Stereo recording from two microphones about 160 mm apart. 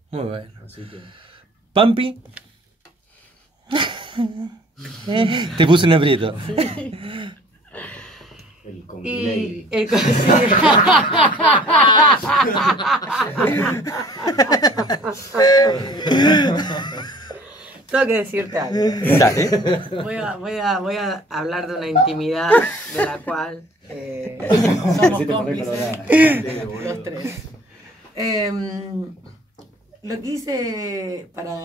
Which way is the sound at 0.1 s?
35° right (ahead or behind).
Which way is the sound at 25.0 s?
5° left (ahead or behind).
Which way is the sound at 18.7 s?
25° left (ahead or behind).